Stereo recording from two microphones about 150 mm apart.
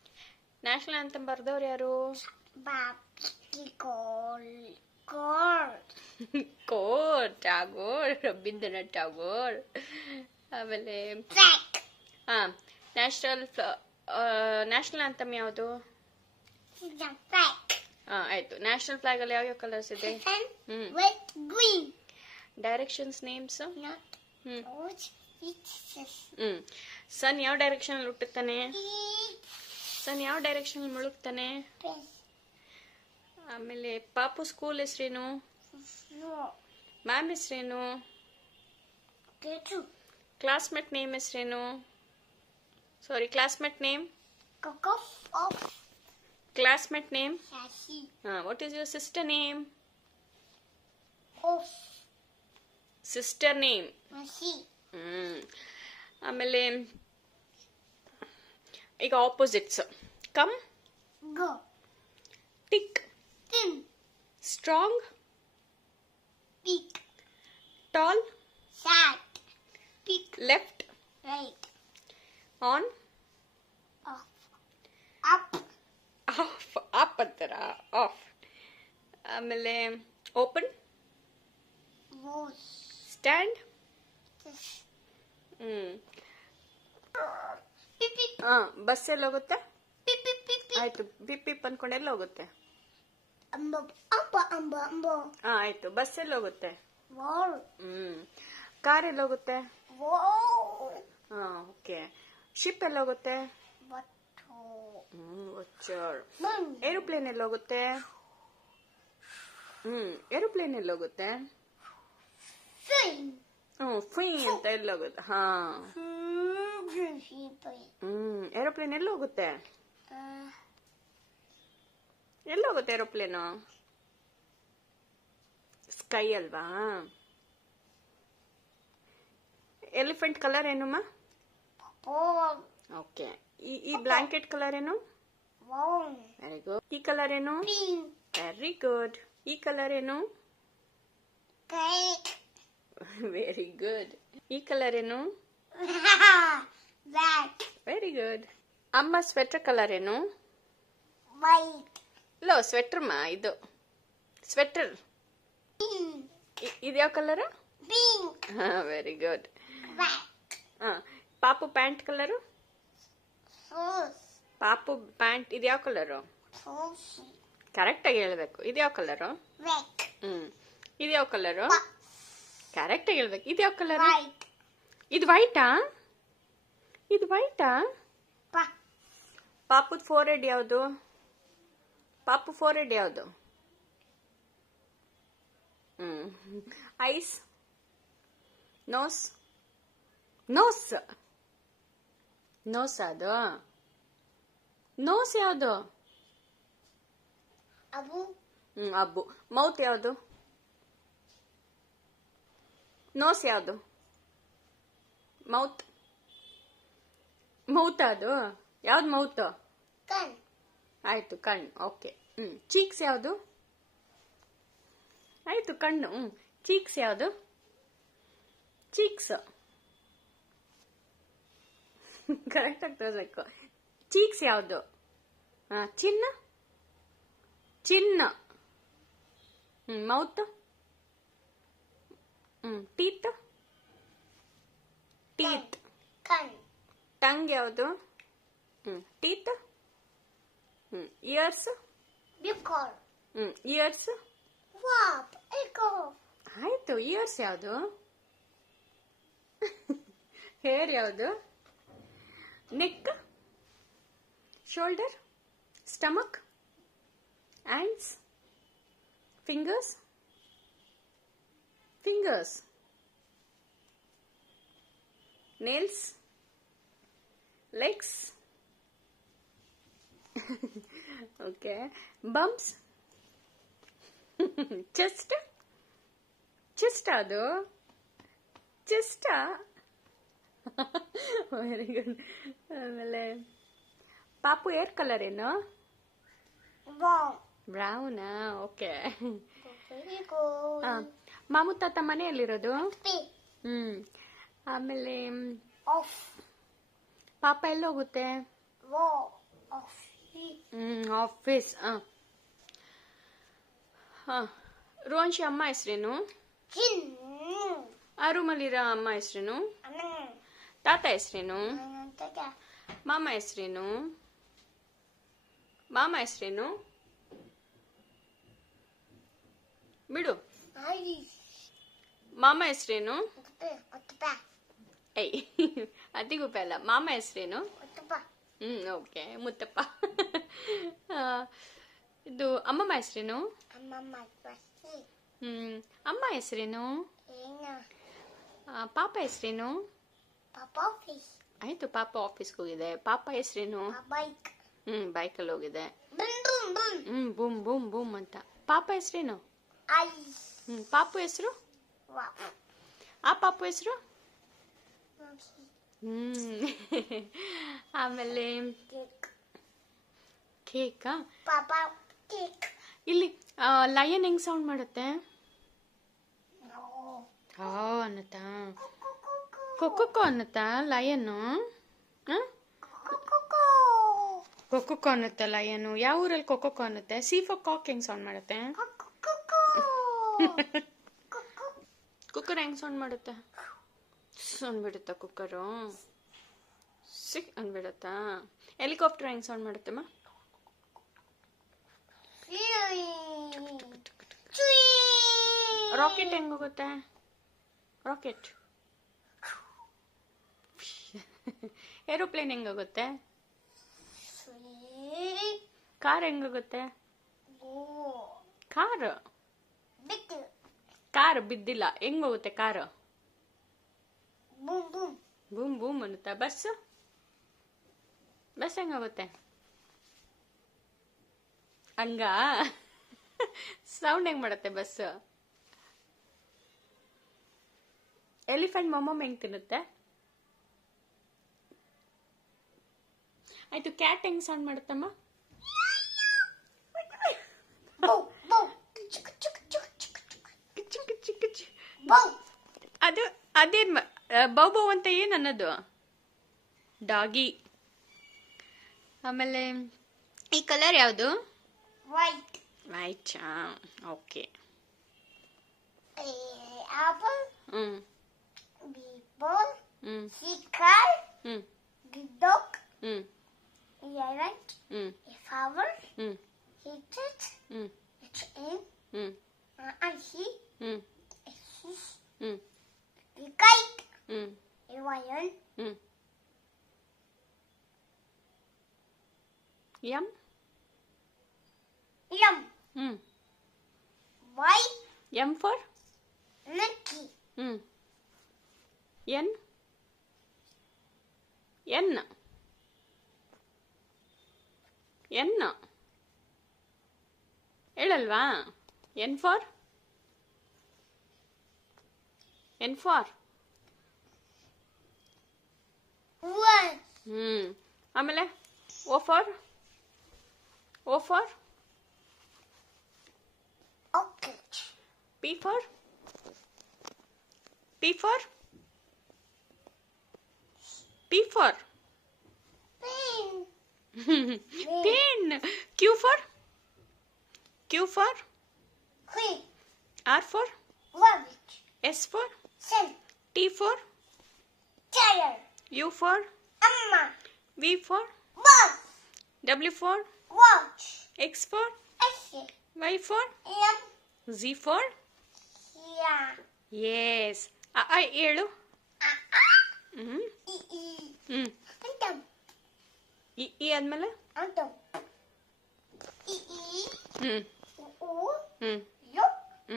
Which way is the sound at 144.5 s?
10° right (ahead or behind).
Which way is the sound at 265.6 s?
15° right (ahead or behind).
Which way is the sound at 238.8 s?
15° right (ahead or behind).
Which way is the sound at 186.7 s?
15° right (ahead or behind).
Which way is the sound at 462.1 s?
10° left (ahead or behind).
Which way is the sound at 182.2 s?
15° right (ahead or behind).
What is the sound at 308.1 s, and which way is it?
A woman's voice, 5° right (ahead or behind).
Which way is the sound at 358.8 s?
15° left (ahead or behind).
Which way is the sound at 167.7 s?
15° right (ahead or behind).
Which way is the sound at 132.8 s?
25° right (ahead or behind).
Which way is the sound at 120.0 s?
Centre (ahead or behind).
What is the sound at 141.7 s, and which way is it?
Babbling, centre (ahead or behind).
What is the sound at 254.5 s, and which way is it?
A woman's voice, 15° right (ahead or behind).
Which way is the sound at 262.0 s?
15° right (ahead or behind).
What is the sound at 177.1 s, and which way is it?
A woman's voice, 15° right (ahead or behind).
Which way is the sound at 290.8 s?
15° right (ahead or behind).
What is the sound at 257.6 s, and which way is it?
A woman's voice, 15° right (ahead or behind).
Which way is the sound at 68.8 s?
5° left (ahead or behind).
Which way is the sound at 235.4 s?
15° right (ahead or behind).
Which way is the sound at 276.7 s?
15° right (ahead or behind).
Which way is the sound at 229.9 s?
10° right (ahead or behind).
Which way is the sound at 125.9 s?
10° right (ahead or behind).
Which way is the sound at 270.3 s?
20° right (ahead or behind).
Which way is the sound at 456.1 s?
5° left (ahead or behind).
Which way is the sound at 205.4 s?
20° right (ahead or behind).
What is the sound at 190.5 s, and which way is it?
A woman's voice, 15° right (ahead or behind).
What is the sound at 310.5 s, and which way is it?
A woman's voice, 10° right (ahead or behind).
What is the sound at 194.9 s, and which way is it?
Speech, 20° right (ahead or behind).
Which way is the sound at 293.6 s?
10° right (ahead or behind).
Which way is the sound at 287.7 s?
10° right (ahead or behind).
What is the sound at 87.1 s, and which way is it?
Dog, centre (ahead or behind).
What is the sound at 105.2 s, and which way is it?
A woman's voice, 15° right (ahead or behind).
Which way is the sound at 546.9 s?
5° left (ahead or behind).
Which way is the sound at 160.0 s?
5° left (ahead or behind).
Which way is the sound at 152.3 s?
Centre (ahead or behind).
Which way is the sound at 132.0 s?
5° right (ahead or behind).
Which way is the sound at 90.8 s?
20° right (ahead or behind).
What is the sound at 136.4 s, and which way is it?
A woman's voice, 20° right (ahead or behind).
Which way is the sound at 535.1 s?
5° left (ahead or behind).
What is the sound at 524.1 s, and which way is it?
Speech, centre (ahead or behind).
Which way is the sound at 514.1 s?
Centre (ahead or behind).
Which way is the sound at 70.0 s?
5° left (ahead or behind).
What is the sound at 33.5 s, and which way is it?
A woman's voice, centre (ahead or behind).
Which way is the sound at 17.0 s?
10° left (ahead or behind).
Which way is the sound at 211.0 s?
20° right (ahead or behind).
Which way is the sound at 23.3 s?
Centre (ahead or behind).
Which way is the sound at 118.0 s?
15° right (ahead or behind).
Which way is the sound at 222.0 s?
15° right (ahead or behind).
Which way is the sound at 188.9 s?
15° right (ahead or behind).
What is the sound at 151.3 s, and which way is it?
A child's voice, 15° left (ahead or behind).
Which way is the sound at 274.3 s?
10° right (ahead or behind).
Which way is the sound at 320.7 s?
20° left (ahead or behind).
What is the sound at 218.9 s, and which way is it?
A woman's voice, 15° right (ahead or behind).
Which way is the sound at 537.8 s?
Centre (ahead or behind).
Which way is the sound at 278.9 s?
15° right (ahead or behind).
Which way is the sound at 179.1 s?
15° right (ahead or behind).